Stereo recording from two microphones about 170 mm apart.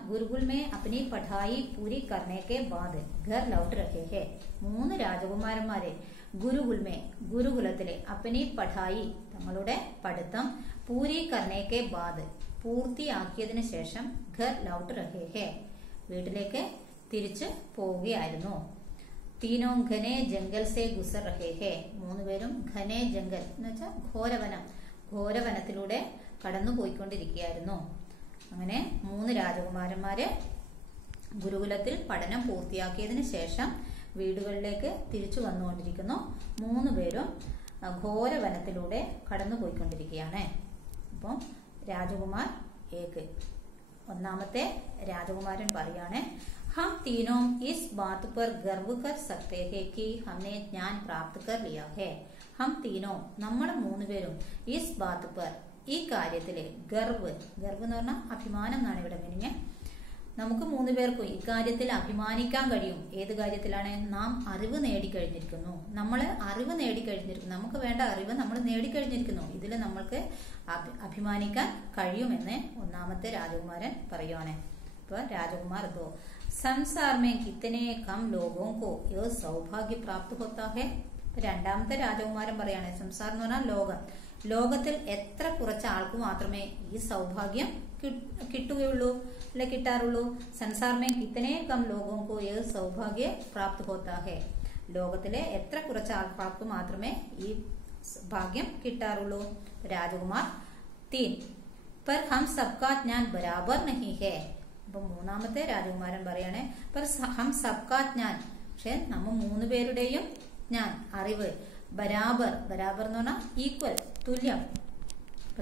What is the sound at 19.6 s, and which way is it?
A woman's voice, 5° left (ahead or behind).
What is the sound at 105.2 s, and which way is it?
A woman's voice, centre (ahead or behind).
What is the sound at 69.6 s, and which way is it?
A woman's voice, centre (ahead or behind).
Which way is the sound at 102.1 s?
Centre (ahead or behind).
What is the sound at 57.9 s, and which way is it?
A woman's voice, centre (ahead or behind).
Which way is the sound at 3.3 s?
10° left (ahead or behind).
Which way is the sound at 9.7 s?
5° left (ahead or behind).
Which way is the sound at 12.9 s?
5° left (ahead or behind).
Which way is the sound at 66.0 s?
Centre (ahead or behind).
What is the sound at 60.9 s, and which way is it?
A woman's voice, centre (ahead or behind).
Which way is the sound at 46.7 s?
Centre (ahead or behind).